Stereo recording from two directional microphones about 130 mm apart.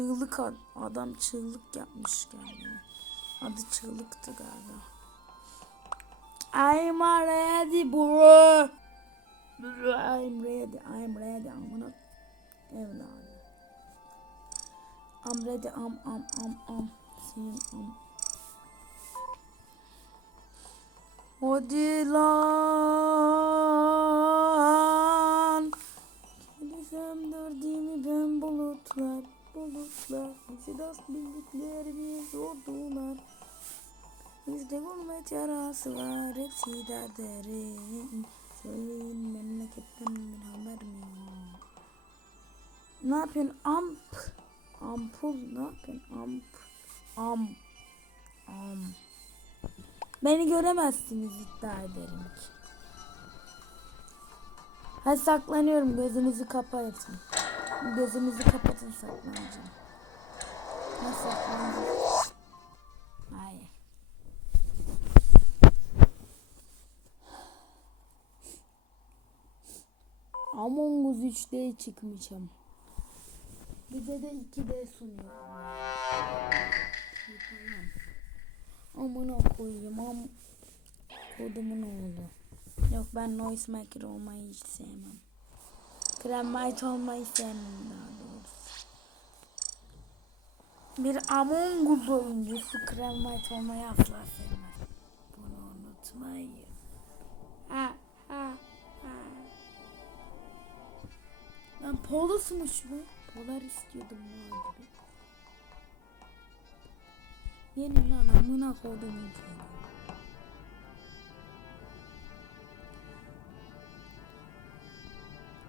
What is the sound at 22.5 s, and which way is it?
Speech, 5° right (ahead or behind).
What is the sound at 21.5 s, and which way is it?
Music, 5° right (ahead or behind).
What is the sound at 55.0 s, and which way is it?
A woman's voice, 20° right (ahead or behind).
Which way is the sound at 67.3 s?
30° right (ahead or behind).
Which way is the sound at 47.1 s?
15° right (ahead or behind).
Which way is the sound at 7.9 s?
55° right (ahead or behind).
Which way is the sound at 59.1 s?
25° left (ahead or behind).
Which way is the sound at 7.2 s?
20° right (ahead or behind).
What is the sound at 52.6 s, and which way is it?
Music, 20° left (ahead or behind).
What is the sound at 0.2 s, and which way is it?
Speech, 10° right (ahead or behind).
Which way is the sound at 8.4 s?
55° right (ahead or behind).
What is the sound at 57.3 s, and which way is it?
Music, 15° left (ahead or behind).